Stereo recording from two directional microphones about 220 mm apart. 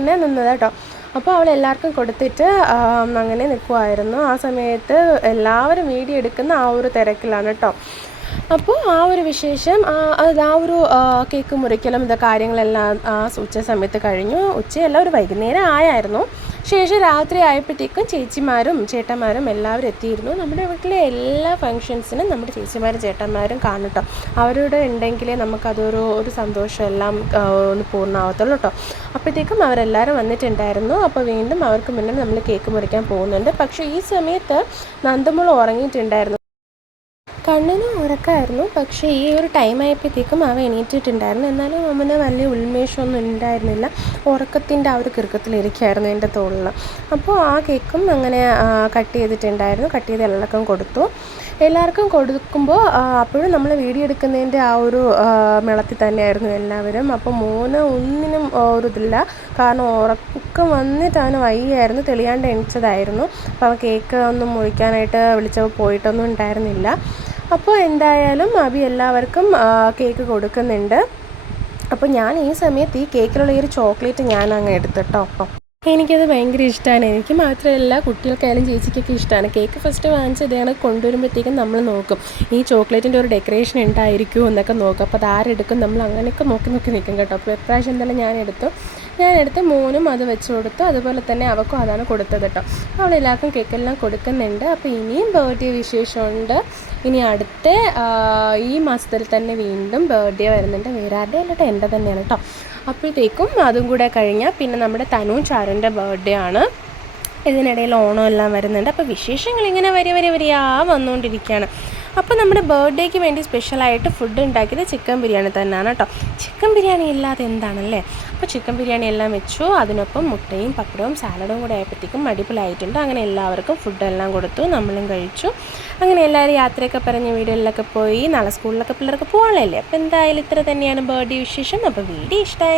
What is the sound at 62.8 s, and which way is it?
A woman's voice, 5° left (ahead or behind).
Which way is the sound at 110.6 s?
Centre (ahead or behind).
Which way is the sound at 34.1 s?
20° left (ahead or behind).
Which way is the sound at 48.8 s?
10° right (ahead or behind).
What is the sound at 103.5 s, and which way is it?
Speech, centre (ahead or behind).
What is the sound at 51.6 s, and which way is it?
Speech, 5° right (ahead or behind).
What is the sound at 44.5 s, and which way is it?
Speech, 15° right (ahead or behind).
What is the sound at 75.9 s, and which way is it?
Speech, 30° right (ahead or behind).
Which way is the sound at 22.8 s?
5° left (ahead or behind).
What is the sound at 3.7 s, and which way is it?
A woman's voice, centre (ahead or behind).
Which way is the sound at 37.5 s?
25° right (ahead or behind).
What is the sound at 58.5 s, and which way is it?
Speech, 5° right (ahead or behind).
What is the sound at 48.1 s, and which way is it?
Speech, 5° left (ahead or behind).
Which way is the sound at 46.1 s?
15° right (ahead or behind).